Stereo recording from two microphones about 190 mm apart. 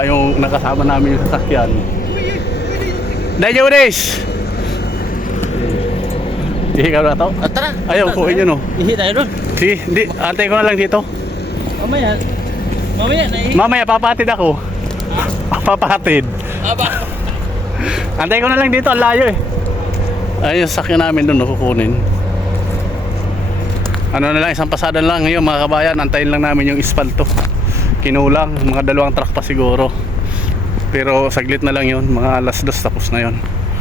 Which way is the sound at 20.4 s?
Centre (ahead or behind).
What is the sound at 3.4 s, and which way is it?
Speech, centre (ahead or behind).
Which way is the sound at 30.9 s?
15° right (ahead or behind).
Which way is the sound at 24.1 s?
5° right (ahead or behind).